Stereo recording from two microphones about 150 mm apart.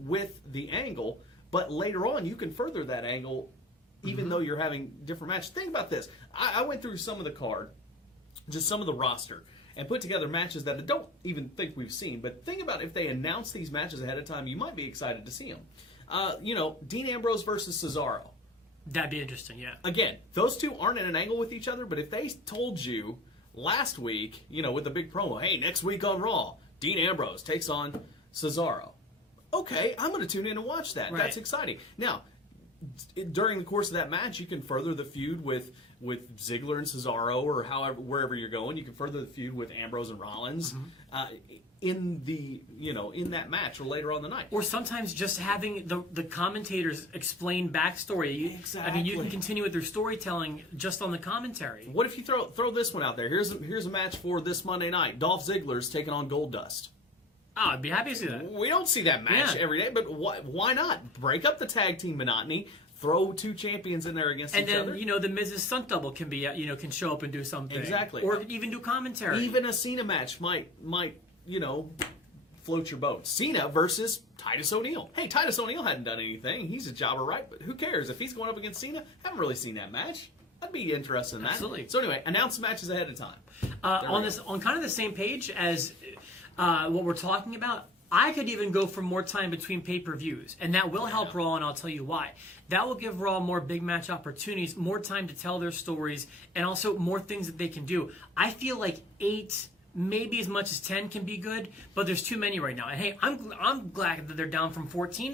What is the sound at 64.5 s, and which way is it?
Speech, 5° right (ahead or behind).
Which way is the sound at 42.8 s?
35° left (ahead or behind).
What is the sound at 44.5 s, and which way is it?
Speech, 5° right (ahead or behind).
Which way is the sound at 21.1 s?
30° left (ahead or behind).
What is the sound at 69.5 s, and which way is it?
Speech, 35° left (ahead or behind).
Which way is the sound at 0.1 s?
35° left (ahead or behind).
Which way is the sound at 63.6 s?
35° left (ahead or behind).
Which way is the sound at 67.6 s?
35° left (ahead or behind).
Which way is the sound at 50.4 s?
5° right (ahead or behind).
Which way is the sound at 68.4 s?
10° right (ahead or behind).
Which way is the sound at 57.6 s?
10° right (ahead or behind).